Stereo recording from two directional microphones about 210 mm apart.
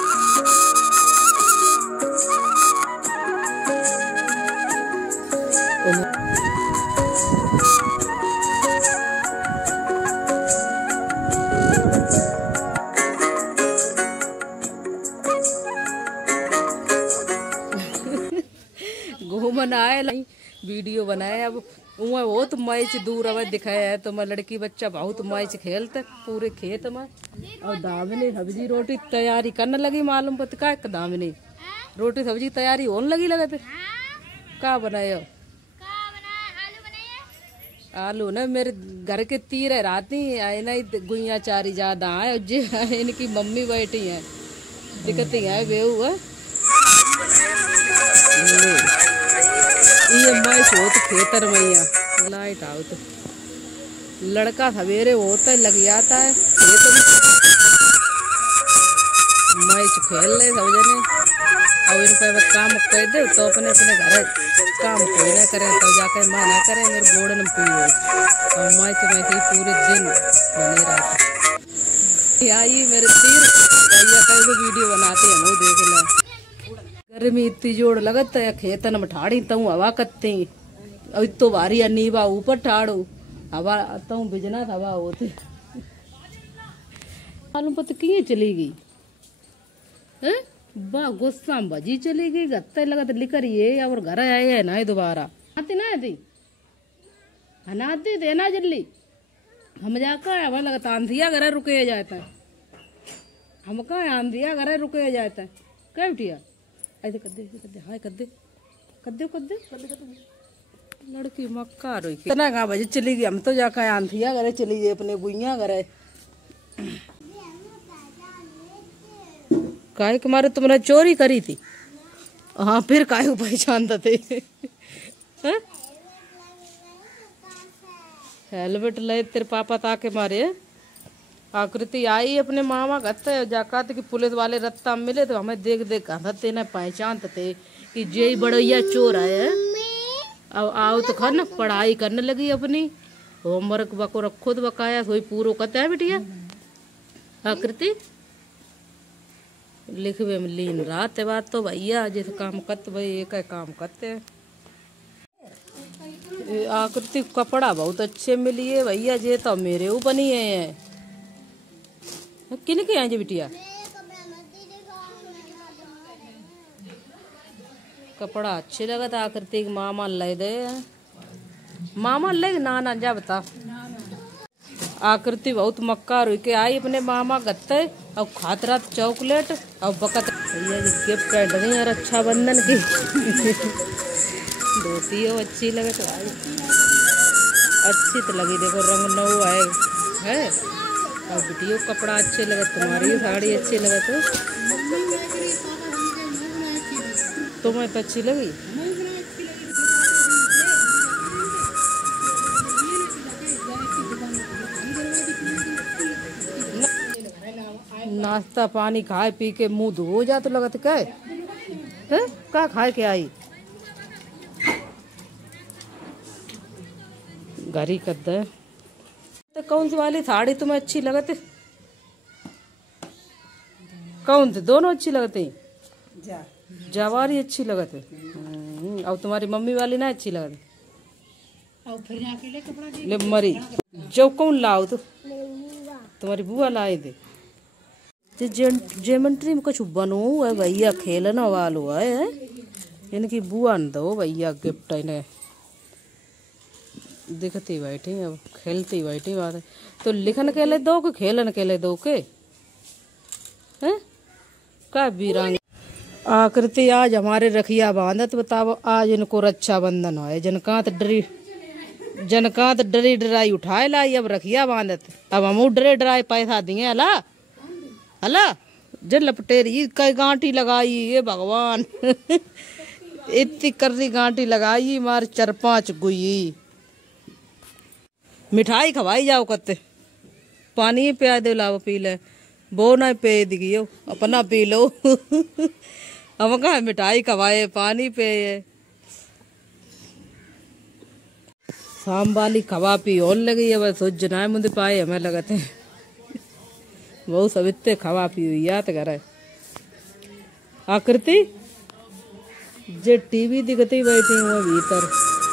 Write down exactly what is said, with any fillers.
घूमन आए वीडियो बनाए। अब वहाँ बहुत मैच दूर अब दिखाया है तो मैं लड़की बच्चा बहुत मैच खेलते पूरे खेत में। और दामिनी सब्जी रोटी तैयारी करने लगी मालूम पत का दामिनी रोटी सब्जी तैयारी होने लगी लगते का बनाए हो? आलू ना मेरे घर के तीर है राती आए ना गुइया चारी ज्यादा है इनकी मम्मी बैठी है दिखती है बेहू है ये मैं सोच खेतर मैया लाइट आओ तो लड़का सवेरे होता है लग जाता है खेत में मैच खेल रहे सब जने। अब इन पर काम कर दे तो अपने अपने घर काम कोई ना करें तो जाकर माँ ना करें मेरे बोर्ड में पी और मैच में ही पूरे दिन बने रहते। आई मेरे तीर कई को वीडियो बनाते हैं वो देख लें। गर्मी इतनी जोड़ लगत है खेतन में ठाड़ी तू हवा कत्ती अब तो भारी नीबा ऊपर ठाड़ू हवा तू बिजना हवा होती मालूम पता किए चली गई है बा गुस्सा में भजी चली गई गत्ते लगत लिकर ये और घर आए है ना दोबारा आती ना थी हनाती देना जल्दी हम जाकर हमें लगता आंधिया घर रुके जाता है हम कहा आंधिया घर रुके जाता है क्या बिटिया ऐसे कर दे कर दे हाय कर दे कर दे कर दे कर दे लड़की मक्का रोई इतना कहाँ बजे चली गई हम तो जाकर आंधिया करे चली गई अपने गुइया करे काहे के मारे तुमने चोरी करी थी हाँ फिर काहे को पहचानते थे हेलमेट ले तेरे पापा ताके मारे आकृति आई अपने मामा कहते जाका कि पुलिस वाले रत्ता मिले तो हमें देख देख कहते ना पहचानते थे कि जे बड़ैया चोर आए अब आओ तो खन पढ़ाई करने लगी अपनी होमवर्क बको रखो तो बकाया सोई पूरा कहते है बिटिया आकृति लिखवे में लीन रात है बात तो भैया जिस काम करते भाई एक काम करते हैं आकृति कपड़ा बहुत अच्छे मिली है भैया, जे तो मेरे ऊ बनी है। किन के हैं जी बिटिया? कपड़ा अच्छे लगा था आकृति मामा ले दे, मामा ले ना ना जा बता। आकृति बहुत मक्का रुई के आई अपने मामा गत्ते और खातरा चॉकलेट और बकत भैया जी गिफ्ट कर रही है रक्षाबंधन की। धोती हो अच्छी लगे तो आई, अच्छी तो लगी, देखो रंग नौ आए है। और बिटियो कपड़ा अच्छे लगे, तुम्हारी साड़ी अच्छी लगे तो तुम्हें तो अच्छी लगी। नाश्ता पानी खाए पी के मुंह धो जा तो लगत क्या है? का खाए के आई घरी कर दे। तो कौन सी वाली साड़ी तुम्हें अच्छी लगती? कौन सी? दोनों अच्छी लगती? जा जवारी अच्छी लगती। और तुम्हारी मम्मी वाली ना अच्छी लगती? ले मरी जो कौन लाओ तो तुम्हारी बुआ लाए दे। जेमेंट्री में कुछ बनो है भैया, खेलना वालो है इनकी बुआ न दो भैया गिफ्ट इन्हें। दिखती बैठी अब खेलती बैठी बात है। तो लिखन के ले दो के खेलन के ले दो के हैं का बीरांग। आकृति आज हमारे रखिया बांधत, बताओ आज इनको रक्षाबंधन है। जनकांत डरी जनकांत डरी डराई उठाए लाई, अब रखिया बांधत। अब हम डरे डराए पैसा दिए अला अला जन लपटेरी कई गांठी लगाई ये भगवान। इतनी कर्री गांठी लगाई मार चार पांच गुई। मिठाई खवाई जाओ कते, पानी पिया दे लाओ पी ले, बो ना पे दियो अपना पी लो। हम कहा मिठाई खवाए पानी पे शाम वाली खवा पी और लगी है बस जनाए मुझे पाए हमें लगते हैं बहुत सब इतने खवा पी हुई याद करे। आकृति जे टीवी दिखती बैठी हुई भीतर।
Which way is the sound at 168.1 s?
Centre (ahead or behind).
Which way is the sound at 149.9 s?
Centre (ahead or behind).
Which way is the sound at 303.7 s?
Centre (ahead or behind).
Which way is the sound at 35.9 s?
Centre (ahead or behind).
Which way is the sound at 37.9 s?
15° right (ahead or behind).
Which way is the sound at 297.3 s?
5° left (ahead or behind).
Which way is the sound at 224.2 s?
5° left (ahead or behind).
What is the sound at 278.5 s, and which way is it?
Speech, centre (ahead or behind).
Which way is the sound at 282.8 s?
Centre (ahead or behind).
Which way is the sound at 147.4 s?
5° right (ahead or behind).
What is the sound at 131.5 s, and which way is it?
Speech, centre (ahead or behind).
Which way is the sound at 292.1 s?
5° left (ahead or behind).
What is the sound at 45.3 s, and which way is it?
Speech, 15° right (ahead or behind).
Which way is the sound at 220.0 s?
Centre (ahead or behind).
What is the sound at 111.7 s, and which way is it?
Speech, 5° right (ahead or behind).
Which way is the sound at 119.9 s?
Centre (ahead or behind).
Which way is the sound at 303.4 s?
15° right (ahead or behind).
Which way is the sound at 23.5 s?
10° right (ahead or behind).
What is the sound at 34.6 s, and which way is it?
Speech, 15° right (ahead or behind).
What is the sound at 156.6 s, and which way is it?
Speech, centre (ahead or behind).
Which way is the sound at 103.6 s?
35° left (ahead or behind).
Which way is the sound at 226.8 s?
5° left (ahead or behind).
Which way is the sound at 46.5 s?
Centre (ahead or behind).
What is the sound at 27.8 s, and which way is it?
Speech, 50° right (ahead or behind).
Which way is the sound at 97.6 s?
35° left (ahead or behind).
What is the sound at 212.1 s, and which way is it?
Speech, 15° right (ahead or behind).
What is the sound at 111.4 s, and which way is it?
Speech, 10° left (ahead or behind).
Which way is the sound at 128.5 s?
5° left (ahead or behind).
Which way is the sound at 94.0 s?
40° left (ahead or behind).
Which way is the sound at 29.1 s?
25° right (ahead or behind).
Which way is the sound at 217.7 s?
5° right (ahead or behind).